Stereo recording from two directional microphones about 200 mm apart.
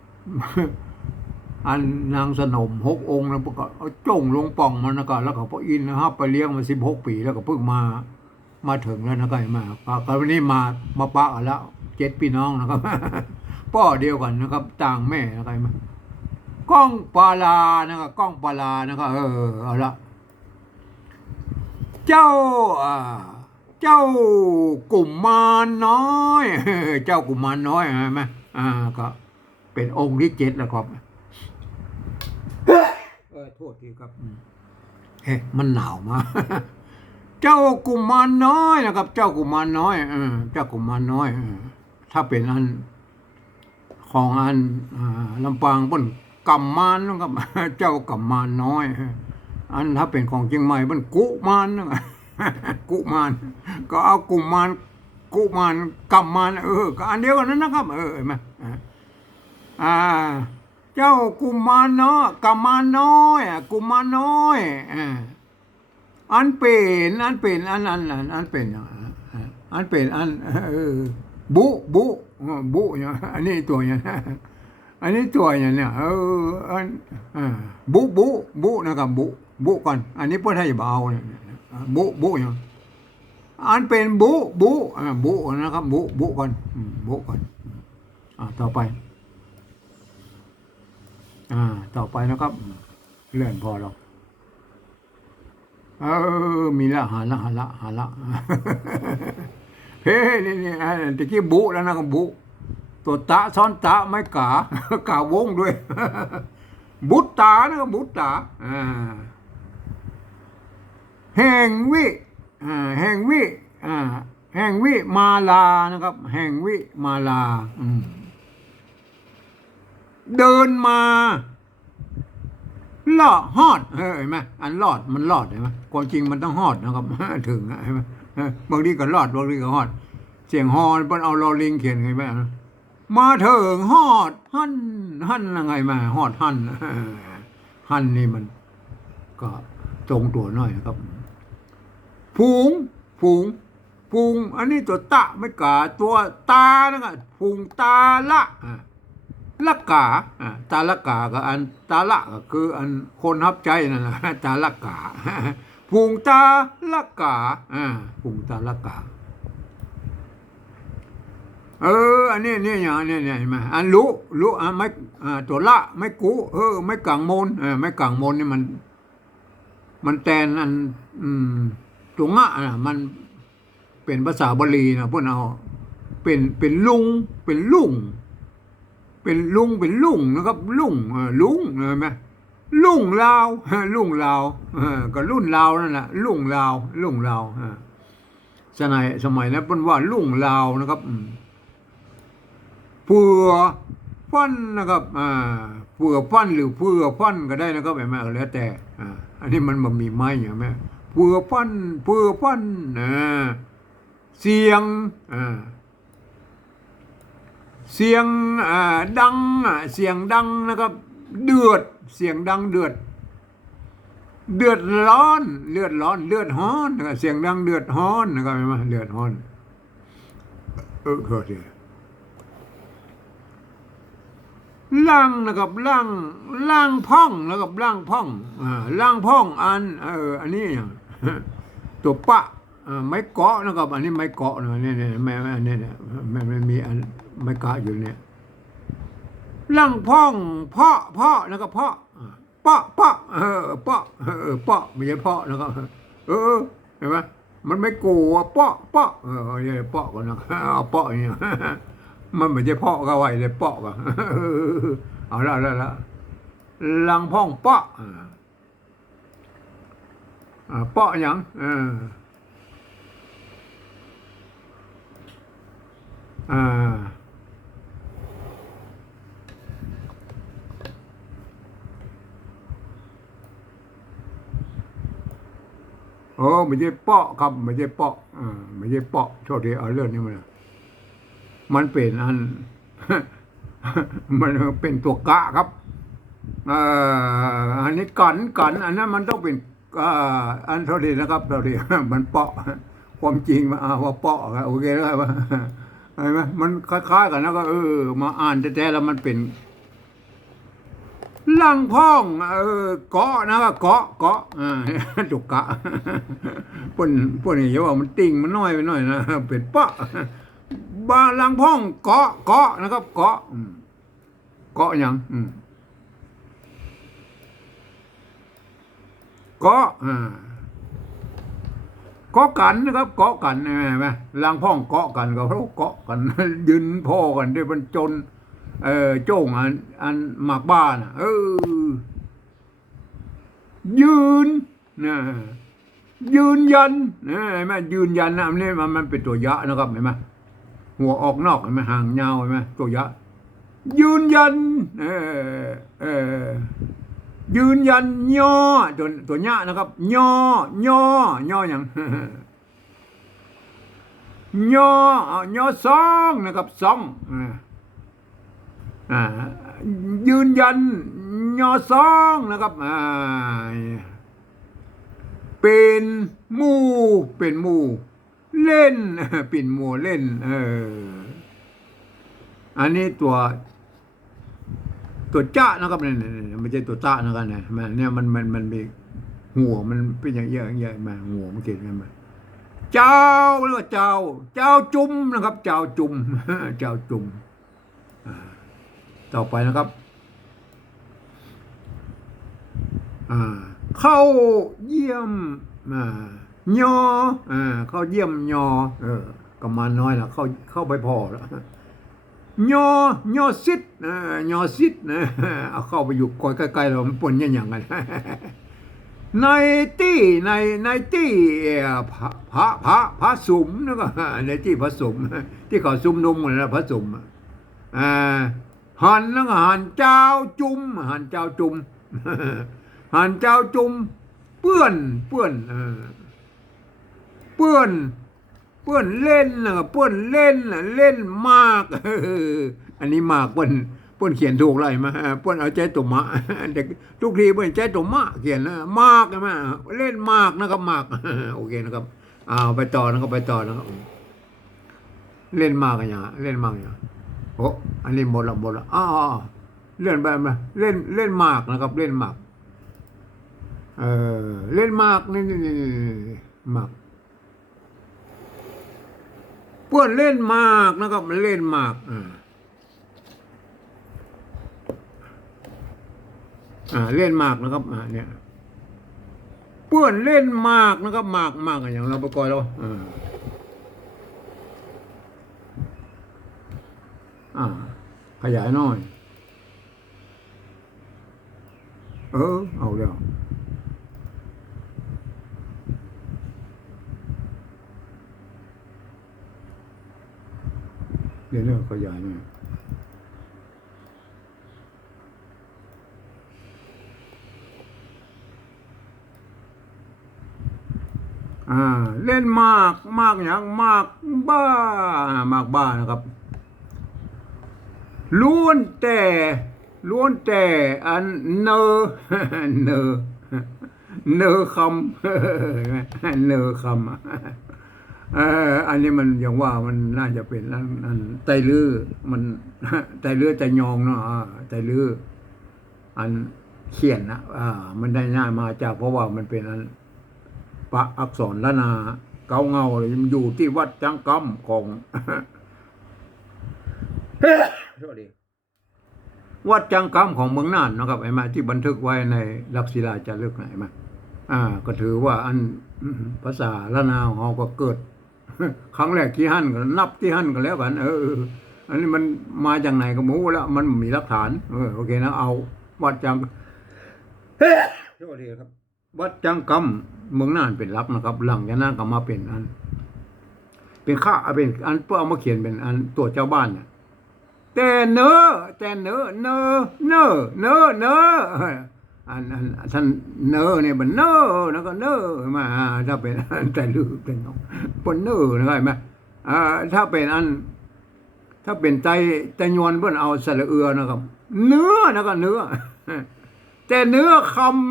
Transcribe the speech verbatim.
อันนางสนมหกองค์แล้วก็เอาจ้งลงป่องมันนะก็แล้วก็พระอินทร์นะครับไปเลี้ยงมาสิบหกปีแล้วก็เพิ่งมามาถึงแล้วนะก็มาก็วันนี้มามาปะกันแล้วเจ็ดพี่น้องนะครับพ่อเดียวกันนะครับต่างแม่นะก็มาก้องปลานะครับก้องปลานะครับเออเอาละเจ้าอ่าเจ้ากุมารน้อยเจ้ากุมารน้อยใช่ไหมอ่าก็เป็นองค์ที่เจ็ดแล้วครับเออโทษทีครับเฮ้มันหนาวมากเจ้ากุมารน้อยนะครับเจ้ากุมารน้อยเออเจ้ากุมารน้อยถ้าเป็นอันของอันลำปางบนกัมมานนะครับเจ้ากัมมานน้อยอันถ้าเป็นของเชียงใหม่บนกุมารนะครับกุมารก็เอากุมารกุมารกัมมานเออก็อันเดียวกันนั้นนะครับเออเห็นไหมอ่าเจ้ากุมารน้อยกัมมานน้อยกุมารน้อยอันเป็นอันเป็นอันอันอันอันเป็นอันเป็นอันเออบุบุบุเนี่ยอันนี้ตัวเนี่ยอันนี้ตัวเนี่ยเนี่ยเอออันบุบุบุนะครับบุบุก่อนอันนี้เพื่อให้เบาเนี่ยบุบุเนี่ยอันเป็นบุบุบุนะครับบุบุก่อนบุก่อนอ่าต่อไปอ่าต่อไปนะครับเลื่อนพอแล้วเออมีละหาละหาละหาละเฮ้นี่นี่ตะกี้บุแล้วนะครับบุตัวตะซ้อนตะไม่กากาวงด้วยบุตตานะครับบุตตาอ่าแห่งวิอ่าแห่งวิอ่าแห่งวิมาลานะครับแห่งวิมาลาอืมเดินมาลอดฮอดเห็นไหมอันลอดมันลอดเห็นไหมความจริงมันต้องฮอดนะครับถึงเห็นไหมบางทีก็ลอดบางทีก็ฮอดเสียงฮอมันเอาลอลิงเขียนไงไหมมาถึงฮอดหั่นหั่นยังไงมาฮอดหั่นหั่นนี่มันก็ตรงตัวหน่อยนะครับฝูงฝูงฝูงอันนี้ตัวตะไม่กาตัวตานะครับฝูงตาละละกาตาละกากับอันตาละก็คืออันคนรับใจนั่นแหละตาละกาฝูงตาละกาฝูงตาละกาเอออันนี้เนี่ยอย่างนี้เนี่ยเห็นไหมอันรู้รู้อ่ะไม่ตัวละไม่กูเออไม่กังมนเออไม่กังมนนี่มัน มันแตนอันอืมตัวงะน่ะมันเป็นภาษาบาลีนะพวกเราเป็นเป็นลุงเป็นลุงเป็นลุงเป็นลุงนะครับลุงลุงเห็นไหมลุงลาวลุงลาวก็รุ่นลาวนั่นแหละลุงลาวลุงลาวสมัยสมัยนั้นเป็นว่าลุงลาวนะครับเผื่อฟันนะครับเผื่อฟันหรือเผื่อฟันก็ได้นะครับเห็นไหมแล้วแต่อันนี้มันมันมีไม้อย่างไหมเผื่อฟันเผื่อฟันเสียงเสียงดังเสียงดังนะครับเดือดเสียงดังเดือดเดือดร้อนเลือดร้อนเลือดฮ้อนนะครับเสียงดังเดือดฮ้อนนะครับเห็นไหมเดือดฮ้อนเออโทษทีล่างนะครับล่างล่างพ่องนะครับล่างพ่องอ่าล่างพ่องอันเอออันนี้ตัวปะไม้เกาะนะครับอันนี้ไม้เกาะนะนี่นี่แม่อันนี้เนี่ยมันมีอันไม้กะอยู่เนี่ยล่างพ่องเพาะเพาะนะครับเพาะเปาะเปาะเออเปาะเออเปาะไม่ใช่เพาะนะครับเออเห็นไหมมันไม่กลัวเปาะเปาะเออเนี่ยเปาะก่อนนะเอาเปาะเนี่ยมันไม่ใช่เพาะก็ไว้เลยเปาะก่อนเอาละละละลังพ่องเปาะเปาะยังอ่าโอ้ไม่ใช่เปาะครับไม่ใช่เปาะอ่าไม่ใช่เปาะโทษทีเอาเรื่องนี้มามันเป็นอันมันเป็นตัวกะครับอ่าอันนี้กันกันอันนั้นมันต้องเป็นอ่าอันเท่านี้นะครับเท่านี้มันเปาะความจริงมาว่าเปาะโอเคแล้วครับเห็นไหมมันคล้ายๆกันนะก็เออมาอ่านแท้ๆแล้วมันเป็น ลังพ่องเออเกาะนะว่าเกาะเกาะอ่าจุกกะปุ่นปุ่นนี่อย่าว่ามันติ่งมันน้อยไปหน่อยนะเป็ดเปาะบาลังพ่องเกาะเกาะนะครับเกาะเกาะหยังเกาะอ่าเกาะกันนะครับเกาะกันใช่ไหมลังพ่องเกาะกันก็เพราะเกาะกันยืนพ่อกันด้วยมันจนเออโจ้งอันอันหมากบ้านเออยืนนะยืนยันนะเห็นไหมยืนยันนะนี่มันมันเป็นตัวยะนะครับเห็นไหมหัวออกนอกเห็นไหมห่างยาวเห็นไหมตัวยะยืนยันเออเออยืนยันย่อตัวตัวยะนะครับย่อย่อย่ออย่างย่อย่อซองนะครับซองอ่ายืนยันยอซองนะครับอ่าเป็นหมู่เป็นหมู่เล่นเป็นหมู่เล่นเอออันนี้ตัวตัวจ้านะครับเนี่ยไม่ใช่ตัวจ้านะครับเนี่ยมันเนี่ยมันมันมันมีหัวมันเป็นอย่างเยอะเยอะมาหัวมันเก่งกันมาเจ้าเรียกว่าเจ้าเจ้าจุ่มนะครับเจ้าจุ่มเจ้าจุ่มต่อไปนะครับเข้าเยี่ยมยอเข้าเยี่ยมยอเออกำมันน้อยละเข้าเข้าไปพอแล้วยอยอซิดยอซิดนะเอาเข้าไปอยู่ใกล้ๆเรามันปนอย่างอย่างกันในที่ในในที่พระพระพระพระสุมนะก็ในที่พระสุมที่เขาซุ่มนุ่มกันนะพระสุมอ่าหันแล้วก็หันเจ้าจุ่มหันเจ้าจุ่มหันเจ้าจุ่มเปื้อนเปื้อนเปื้อนเปื้อนเล่นนะเปื้อนเล่นเล่นมากอันนี้มากเปื้อนเปื้อนเขียนถูกเลยมาเปื้อนเอาใจตัวมะเด็กทุกทีเปื้อนใจตัวมะเขียนนะมากใช่ไหมเล่นมากนะครับมากโอเคนะครับเอาไปต่อนะครับไปต่อนะครับเล่นมากกันอย่างเล่นมากอย่างโอ้อันนี้หมดละหมดละอ๋อเล่นแบบนะเล่นเล่นมากนะครับเล่นมากเออเล่นมากนี่นี่นี่มากเพื่อนเล่นมากนะครับเล่นมากอ่าอ่าเล่นมากนะครับอ่าเนี่ยเพื่อนเล่นมากนะครับมากมากอย่างเราประกอบเราอ่าอ่าขยายหน่อยเออเอาเดี๋ยวเดี๋ยวเดี๋ยวขยายหน่อยอ่าเล่นมากมากอย่างมากบ้ามากบ้านะครับล้วนแต่ล้วนแต่อันเนอเนอเนอคำเนอคำเอออันนี้มันอย่างว่ามันน่าจะเป็นนั่นนั่นไตลือมันไตลือไตยองเนาะไตลืออันเขียนนะอ่ามันได้ง่ายมาจากเพราะว่ามันเป็นอันปะอักษรละนาเกาเงาเลยมันอยู่ที่วัดจังกำของวัดจังกำของเมืองน่านนะครับไอ้มาที่บันทึกไว้ในลักษิลาจารึกไหนมาอ่าก็ถือว่าอันภาษาละนาของเขาก็เกิดครั้งแรกที่หั่นก็นับที่หั่นกันแล้วกันเอออันนี้มันมาจากไหนก็มูแล้วมันมีหลักฐานเออโอเคนะเอาวัดจังโทษทีครับวัดจังกำเมืองน่านเป็นหลักนะครับหลังจากนั้นก็มาเป็นอันเป็นข้าเป็นอันเพื่อเอามาเขียนเป็นอันตัวเจ้าบ้านเนี่ยแต่เนอแต่เนอเนอเนอเนอเนออันอันท่านเนอเนี่ยมันเนอแล้วก็เนอมาถ้าเป็นอันแต่ลือเป็นน้องปนเนอนะครับเห็นไหมอ่าถ้าเป็นอันถ้าเป็นไตไตยวนเพื่อนเอาสระเอือนะครับเนื้อแล้วก็เนื้อแต่เนื้อคำ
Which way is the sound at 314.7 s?
Centre (ahead or behind).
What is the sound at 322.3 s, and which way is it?
A man's voice, 10° right (ahead or behind).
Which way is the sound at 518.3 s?
10° right (ahead or behind).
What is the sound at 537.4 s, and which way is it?
Speech, 5° right (ahead or behind).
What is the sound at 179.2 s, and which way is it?
Speech, 5° right (ahead or behind).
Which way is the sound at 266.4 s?
5° left (ahead or behind).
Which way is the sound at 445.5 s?
10° right (ahead or behind).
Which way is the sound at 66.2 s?
Centre (ahead or behind).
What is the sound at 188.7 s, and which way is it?
Speech, 5° left (ahead or behind).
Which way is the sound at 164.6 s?
Centre (ahead or behind).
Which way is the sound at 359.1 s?
10° right (ahead or behind).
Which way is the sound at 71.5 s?
20° right (ahead or behind).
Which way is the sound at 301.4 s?
Centre (ahead or behind).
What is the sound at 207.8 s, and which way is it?
Speech, centre (ahead or behind).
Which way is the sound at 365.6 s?
Centre (ahead or behind).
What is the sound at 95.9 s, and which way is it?
A man's voice, 5° left (ahead or behind).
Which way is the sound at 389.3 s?
10° left (ahead or behind).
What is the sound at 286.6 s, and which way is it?
Speech, 10° right (ahead or behind).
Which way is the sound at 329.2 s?
10° right (ahead or behind).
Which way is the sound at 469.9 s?
10° right (ahead or behind).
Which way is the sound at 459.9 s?
5° left (ahead or behind).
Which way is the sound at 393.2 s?
5° left (ahead or behind).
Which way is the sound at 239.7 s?
5° right (ahead or behind).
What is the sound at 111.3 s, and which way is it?
Speech, 10° right (ahead or behind).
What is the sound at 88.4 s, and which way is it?
Speech, 5° left (ahead or behind).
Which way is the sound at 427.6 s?
5° left (ahead or behind).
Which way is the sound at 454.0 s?
20° right (ahead or behind).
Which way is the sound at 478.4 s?
20° right (ahead or behind).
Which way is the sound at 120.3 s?
Centre (ahead or behind).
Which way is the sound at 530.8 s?
10° right (ahead or behind).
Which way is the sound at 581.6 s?
10° right (ahead or behind).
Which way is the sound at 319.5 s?
Centre (ahead or behind).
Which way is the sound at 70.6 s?
30° right (ahead or behind).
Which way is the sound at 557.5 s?
5° right (ahead or behind).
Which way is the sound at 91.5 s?
5° left (ahead or behind).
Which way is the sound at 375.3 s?
Centre (ahead or behind).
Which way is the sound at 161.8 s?
Centre (ahead or behind).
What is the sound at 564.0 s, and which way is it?
Speech, 5° right (ahead or behind).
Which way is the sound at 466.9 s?
10° right (ahead or behind).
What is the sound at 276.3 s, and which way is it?
A man's voice, 10° right (ahead or behind).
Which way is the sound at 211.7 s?
Centre (ahead or behind).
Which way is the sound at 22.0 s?
5° right (ahead or behind).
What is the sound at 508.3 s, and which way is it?
Speech, 10° right (ahead or behind).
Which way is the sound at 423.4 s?
5° left (ahead or behind).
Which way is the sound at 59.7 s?
5° left (ahead or behind).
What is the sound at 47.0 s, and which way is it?
A man's voice, centre (ahead or behind).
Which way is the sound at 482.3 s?
15° right (ahead or behind).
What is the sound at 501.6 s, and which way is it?
Speech, 10° right (ahead or behind).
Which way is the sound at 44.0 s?
Centre (ahead or behind).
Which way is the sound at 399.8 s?
10° left (ahead or behind).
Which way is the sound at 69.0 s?
30° right (ahead or behind).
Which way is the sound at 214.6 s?
Centre (ahead or behind).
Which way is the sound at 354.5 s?
10° right (ahead or behind).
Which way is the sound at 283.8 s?
5° right (ahead or behind).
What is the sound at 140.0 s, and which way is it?
Speech, centre (ahead or behind).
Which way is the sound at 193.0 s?
Centre (ahead or behind).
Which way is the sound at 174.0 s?
5° right (ahead or behind).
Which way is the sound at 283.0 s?
10° right (ahead or behind).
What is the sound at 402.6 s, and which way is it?
Speech, 5° left (ahead or behind).